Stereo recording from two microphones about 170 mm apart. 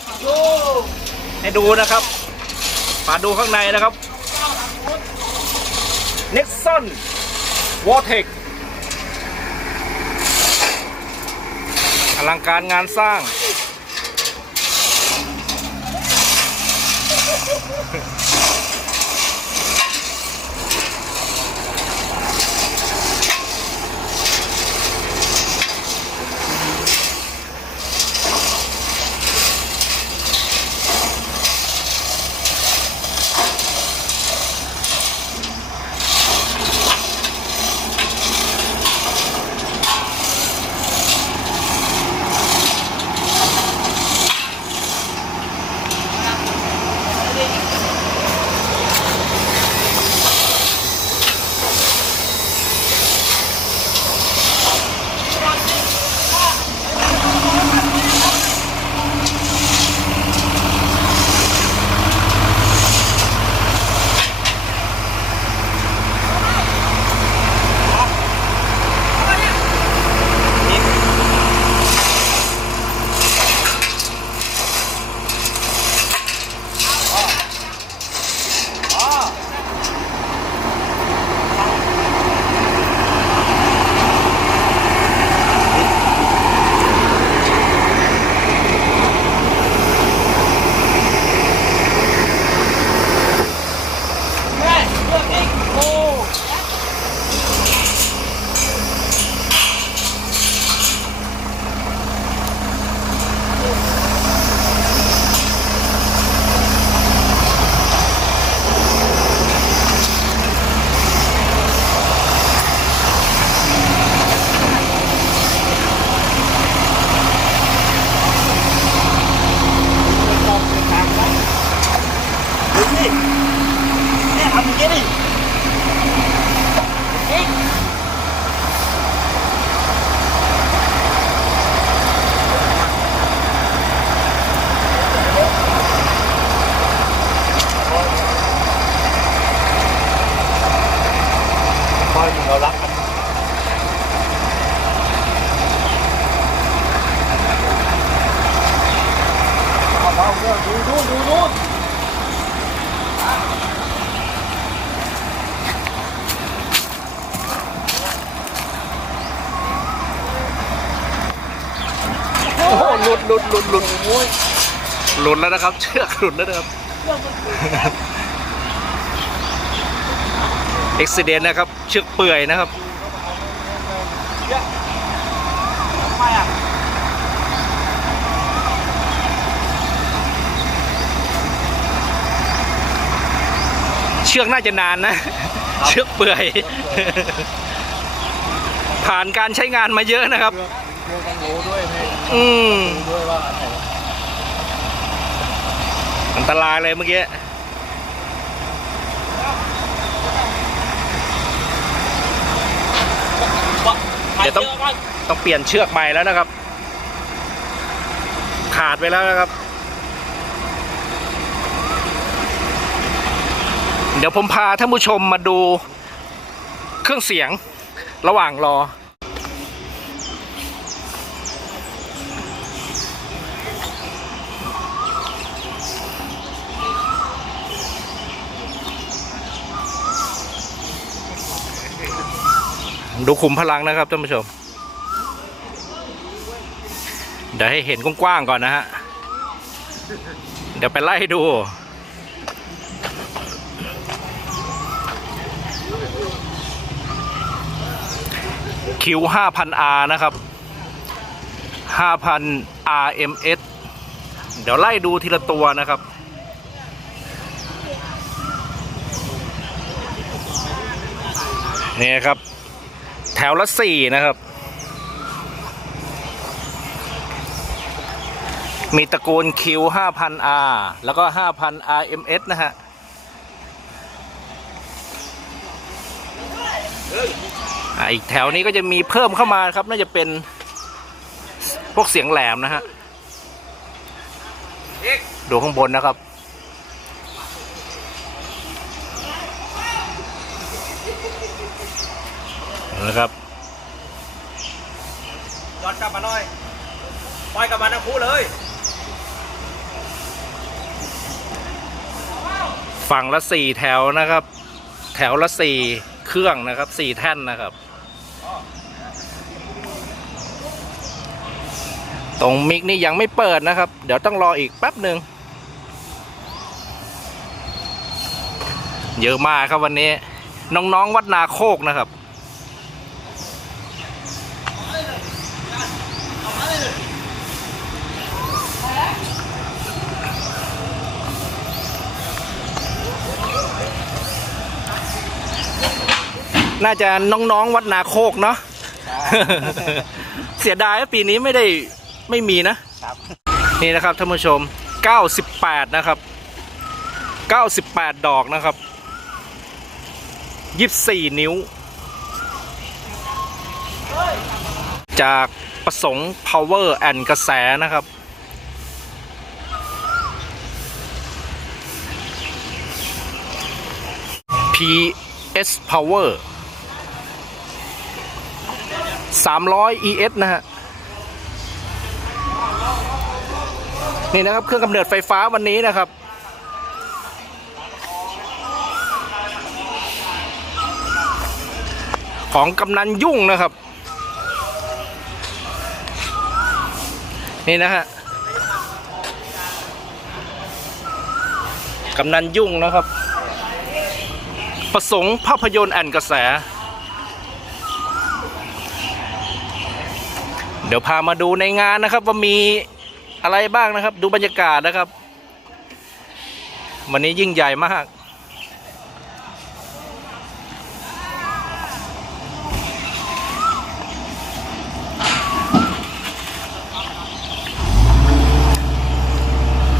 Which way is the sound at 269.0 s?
15° left (ahead or behind).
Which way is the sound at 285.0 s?
10° left (ahead or behind).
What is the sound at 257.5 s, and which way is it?
Vehicle, centre (ahead or behind).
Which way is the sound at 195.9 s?
Centre (ahead or behind).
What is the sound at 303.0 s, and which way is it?
A man's voice, 5° left (ahead or behind).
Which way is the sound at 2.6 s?
Centre (ahead or behind).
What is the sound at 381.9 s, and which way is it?
Speech, centre (ahead or behind).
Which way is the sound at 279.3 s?
Centre (ahead or behind).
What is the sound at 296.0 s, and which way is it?
Speech, 15° left (ahead or behind).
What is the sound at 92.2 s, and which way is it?
Vehicle, centre (ahead or behind).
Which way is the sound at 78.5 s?
Centre (ahead or behind).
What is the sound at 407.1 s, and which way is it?
Speech, centre (ahead or behind).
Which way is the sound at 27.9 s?
Centre (ahead or behind).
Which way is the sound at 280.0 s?
30° left (ahead or behind).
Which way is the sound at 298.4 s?
Centre (ahead or behind).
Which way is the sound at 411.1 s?
Centre (ahead or behind).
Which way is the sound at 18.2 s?
Centre (ahead or behind).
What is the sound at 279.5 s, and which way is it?
Speech, 20° left (ahead or behind).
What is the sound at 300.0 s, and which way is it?
Vehicle, centre (ahead or behind).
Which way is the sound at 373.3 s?
Centre (ahead or behind).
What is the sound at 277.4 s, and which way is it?
Speech, centre (ahead or behind).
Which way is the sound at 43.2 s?
Centre (ahead or behind).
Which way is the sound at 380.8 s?
Centre (ahead or behind).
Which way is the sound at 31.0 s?
Centre (ahead or behind).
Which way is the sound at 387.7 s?
Centre (ahead or behind).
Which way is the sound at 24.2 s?
Centre (ahead or behind).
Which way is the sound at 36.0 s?
Centre (ahead or behind).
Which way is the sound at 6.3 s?
5° left (ahead or behind).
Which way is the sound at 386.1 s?
Centre (ahead or behind).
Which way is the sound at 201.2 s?
Centre (ahead or behind).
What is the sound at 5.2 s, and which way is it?
Mechanisms, centre (ahead or behind).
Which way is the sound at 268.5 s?
Centre (ahead or behind).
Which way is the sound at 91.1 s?
50° right (ahead or behind).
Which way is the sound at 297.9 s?
Centre (ahead or behind).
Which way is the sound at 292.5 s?
Centre (ahead or behind).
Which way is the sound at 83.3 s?
Centre (ahead or behind).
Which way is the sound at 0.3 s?
Centre (ahead or behind).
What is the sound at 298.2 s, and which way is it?
Speech, 15° left (ahead or behind).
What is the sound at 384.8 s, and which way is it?
Music, centre (ahead or behind).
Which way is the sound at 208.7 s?
Centre (ahead or behind).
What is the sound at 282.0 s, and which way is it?
Speech, 5° left (ahead or behind).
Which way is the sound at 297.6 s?
15° left (ahead or behind).